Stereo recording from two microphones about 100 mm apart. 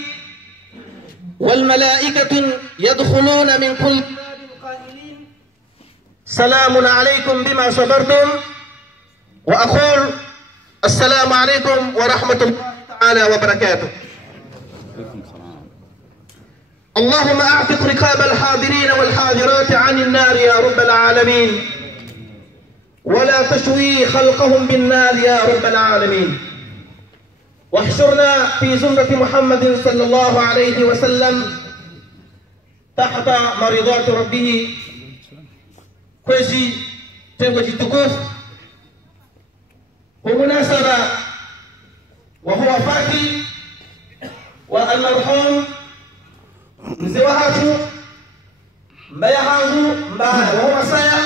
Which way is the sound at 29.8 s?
20° left (ahead or behind).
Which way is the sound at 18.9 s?
15° left (ahead or behind).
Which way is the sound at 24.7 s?
20° left (ahead or behind).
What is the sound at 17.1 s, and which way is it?
Music, 15° left (ahead or behind).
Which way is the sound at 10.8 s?
Centre (ahead or behind).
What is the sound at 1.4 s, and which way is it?
A man's voice, 70° right (ahead or behind).